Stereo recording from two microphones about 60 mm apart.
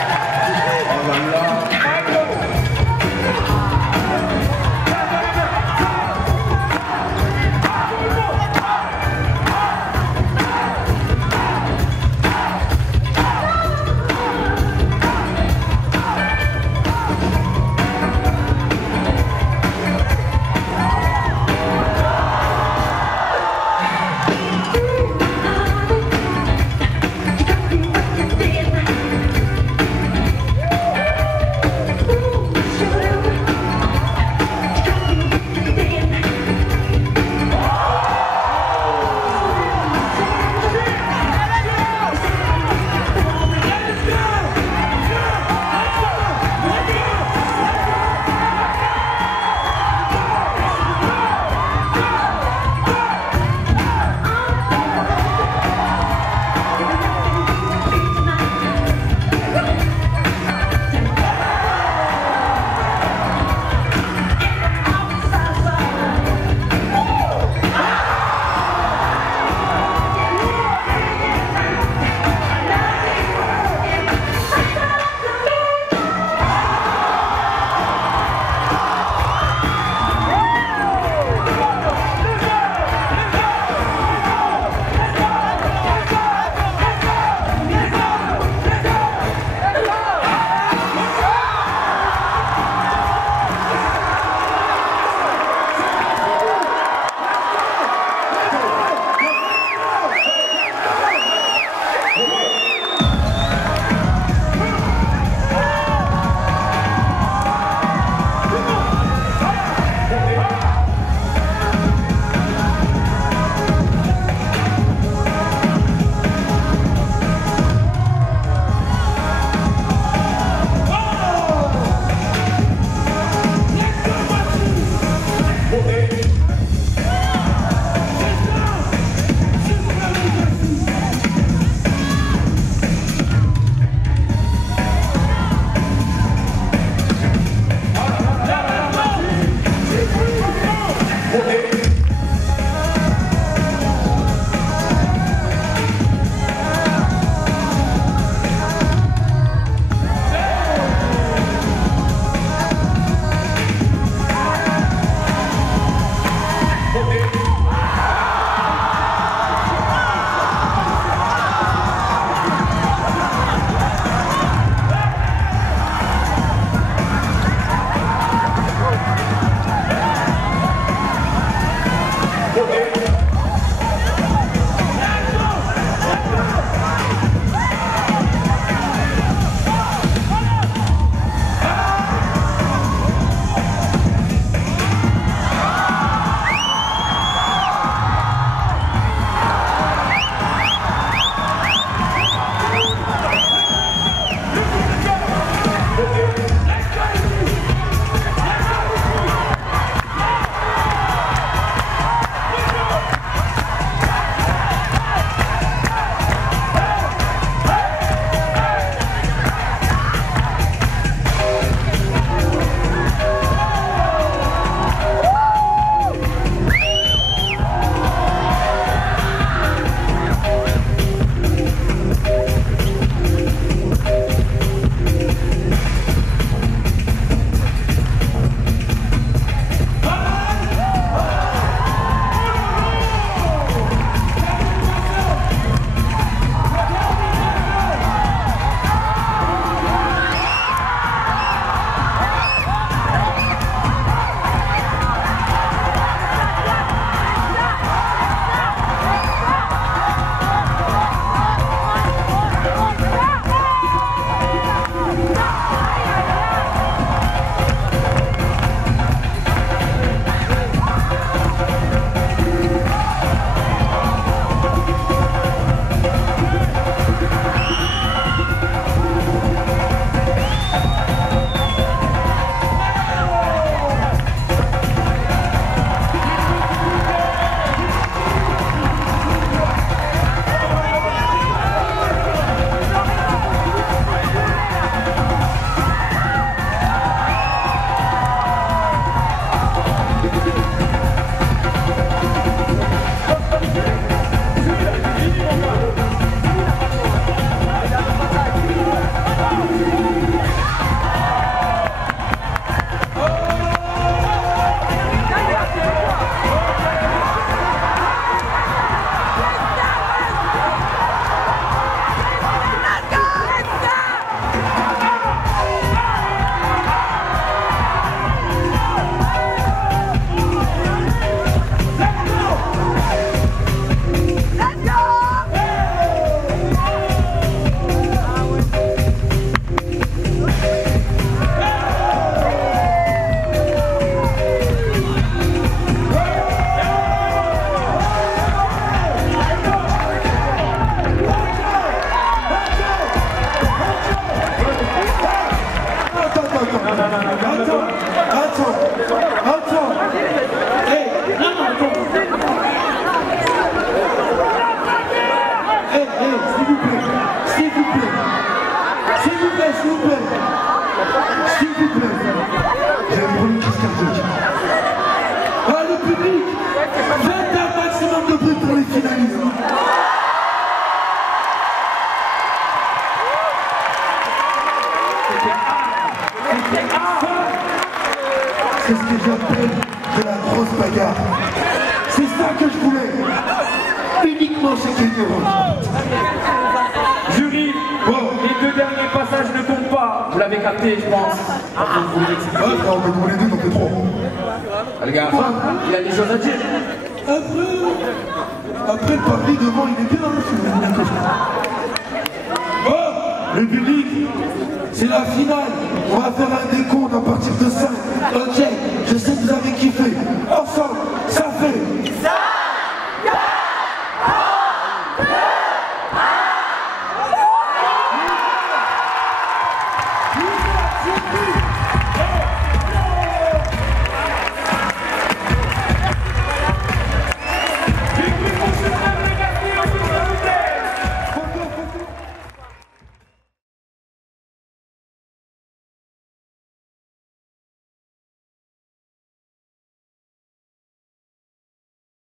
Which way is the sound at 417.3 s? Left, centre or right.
Left.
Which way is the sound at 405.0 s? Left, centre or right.
Left.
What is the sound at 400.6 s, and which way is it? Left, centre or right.
Speech, left.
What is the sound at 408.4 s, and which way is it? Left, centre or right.
A man's voice, left.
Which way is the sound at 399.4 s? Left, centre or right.
Right.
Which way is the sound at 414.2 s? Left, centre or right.
Right.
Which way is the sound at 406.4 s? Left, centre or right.
Left.